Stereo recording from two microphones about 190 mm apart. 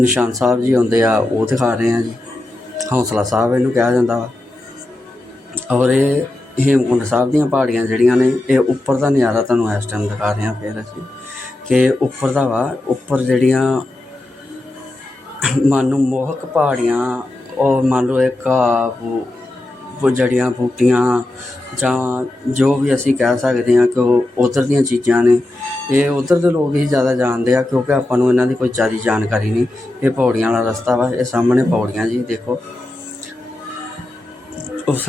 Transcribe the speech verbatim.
ਨਿਸ਼ਾਨ ਸਾਹਿਬ ਜੀ ਆਉਂਦੇ ਆ, ਉਹ ਦਿਖਾ ਰਹੇ ਆ ਜੀ। ਹੌਸਲਾ ਸਾਹਿਬ ਇਹਨੂੰ ਕਿਹਾ ਜਾਂਦਾ ਵਾ। ਔਰ ਇਹ ਹੇਮਕੁੰਟ ਸਾਹਿਬ ਦੀਆਂ ਪਹਾੜੀਆਂ ਜਿਹੜੀਆਂ ਨੇ, ਇਹ ਉੱਪਰ ਦਾ ਨਜ਼ਾਰਾ ਤੁਹਾਨੂੰ ਇਸ ਟਾਈਮ ਦਿਖਾ ਰਹੇ ਹਾਂ ਫਿਰ ਅਸੀਂ ਕਿ ਉੱਪਰ ਦਾ ਵਾ। ਉੱਪਰ ਜਿਹੜੀਆਂ ਮਨ ਨੂੰ ਮੋਹਕ ਪਹਾੜੀਆਂ, ਔਰ ਮੰਨ ਲਓ ਇੱਕ ਜੜੀਆਂ ਬੂਟੀਆਂ ਜਾਂ ਜੋ ਵੀ ਅਸੀਂ ਕਹਿ ਸਕਦੇ ਹਾਂ ਕਿ ਉਹ ਉੱਧਰ ਦੀਆਂ ਚੀਜ਼ਾਂ ਨੇ। ਇਹ ਉੱਧਰ ਦੇ ਲੋਕ ਹੀ ਜ਼ਿਆਦਾ ਜਾਣਦੇ ਆ, ਕਿਉਂਕਿ ਆਪਾਂ ਨੂੰ ਇਹਨਾਂ ਦੀ ਕੋਈ ਜ਼ਿਆਦਾ ਜਾਣਕਾਰੀ ਨਹੀਂ। ਇਹ ਪੌੜੀਆਂ ਵਾਲਾ ਰਸਤਾ ਵਾ, ਇਹ ਸਾਹਮਣੇ ਪੌੜੀਆਂ ਜੀ ਦੇਖੋ। ਉਸ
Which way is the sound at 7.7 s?
Centre (ahead or behind).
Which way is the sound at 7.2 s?
10° right (ahead or behind).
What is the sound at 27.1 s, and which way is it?
Speech, 15° right (ahead or behind).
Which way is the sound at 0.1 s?
Centre (ahead or behind).